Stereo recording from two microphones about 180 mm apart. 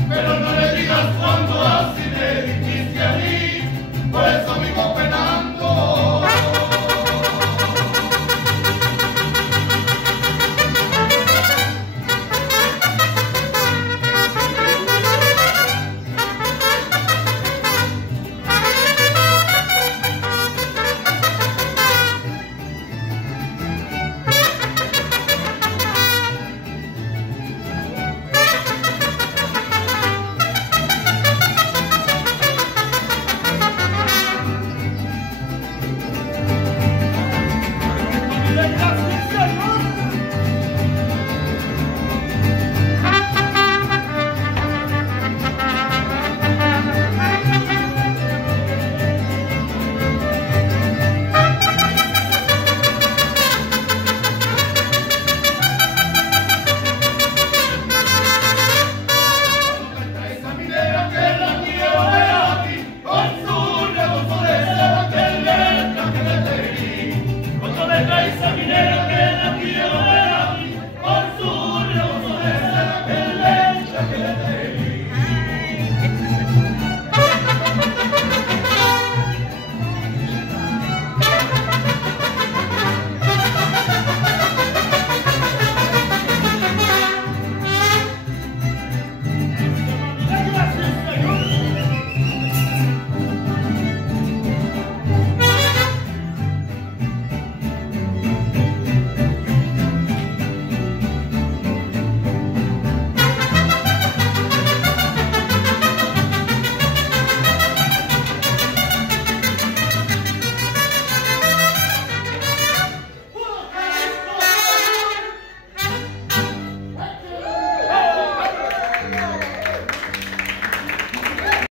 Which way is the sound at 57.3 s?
25° right (ahead or behind).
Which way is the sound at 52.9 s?
25° right (ahead or behind).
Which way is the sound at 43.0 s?
10° right (ahead or behind).